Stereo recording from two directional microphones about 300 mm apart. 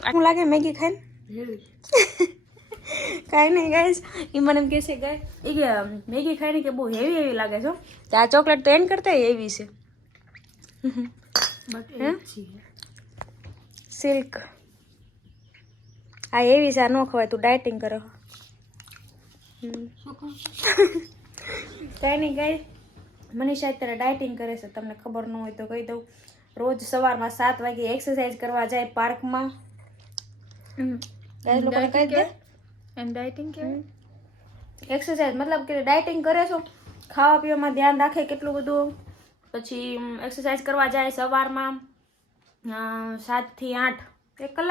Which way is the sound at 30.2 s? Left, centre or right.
Centre.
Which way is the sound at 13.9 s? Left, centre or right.
Centre.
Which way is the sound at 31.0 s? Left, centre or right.
Right.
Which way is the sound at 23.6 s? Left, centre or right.
Centre.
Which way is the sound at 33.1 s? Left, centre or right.
Centre.